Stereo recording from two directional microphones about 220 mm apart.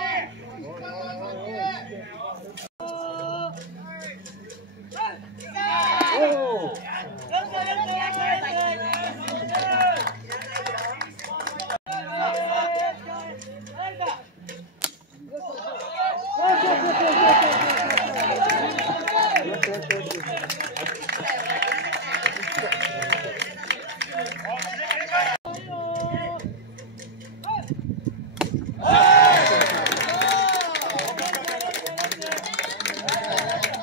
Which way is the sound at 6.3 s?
40° right (ahead or behind).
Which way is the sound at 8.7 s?
45° right (ahead or behind).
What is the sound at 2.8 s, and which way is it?
Music, 20° left (ahead or behind).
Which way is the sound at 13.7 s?
25° right (ahead or behind).